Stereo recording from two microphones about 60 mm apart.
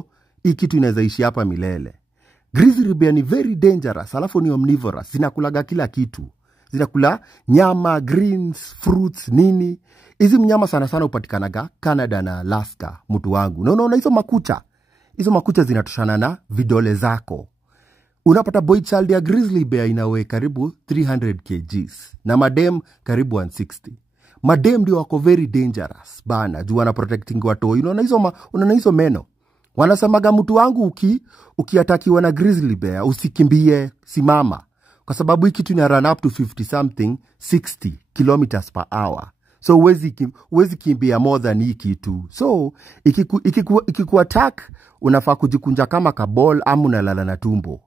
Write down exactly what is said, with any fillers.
hii kitu inaweza ishi hapa milele. Grizzly bear ni very dangerous, alafu ni omnivorous, zinakulaga kila kitu. Zinakula nyama, greens, fruits, nini. Hizi mnyama sana sana upatikanaga Canada na Alaska, mtu wangu. Na unaona hizo makucha. Hizo makucha zinatoshana na vidole zako. Unapata boy child ya grizzly bear inawe karibu three hundred kilograms. Na madem karibu one sixty. Madem ndio wako very dangerous bana, juu wana protecting watoi. Unaona hizo ma, unaona hizo meno. Wanasemaga mtu wangu uki ukiatakiwa na grizzly bear usikimbie, simama. Kwa sababu hii kitu ina run up to fifty something, sixty kilometers per hour. So uwezi uwezi kimbia more than hii kitu. So ikiku ikiku, ikiku attack unafaa kujikunja kama kabol ama unalala na tumbo.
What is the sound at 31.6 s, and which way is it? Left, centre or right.
Speech, right.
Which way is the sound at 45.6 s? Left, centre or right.
Right.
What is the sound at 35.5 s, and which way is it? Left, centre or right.
Speech, centre.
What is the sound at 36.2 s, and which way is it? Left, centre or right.
Speech, centre.